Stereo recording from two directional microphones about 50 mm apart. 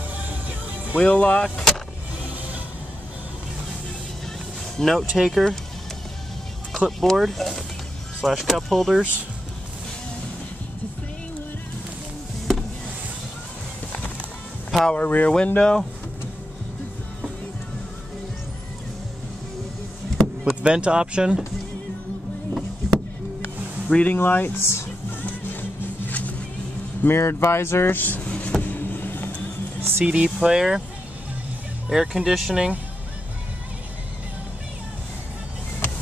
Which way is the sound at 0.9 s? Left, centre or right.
Left.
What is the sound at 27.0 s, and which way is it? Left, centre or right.
Speech, left.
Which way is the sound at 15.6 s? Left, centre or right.
Centre.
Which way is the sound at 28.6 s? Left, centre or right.
Left.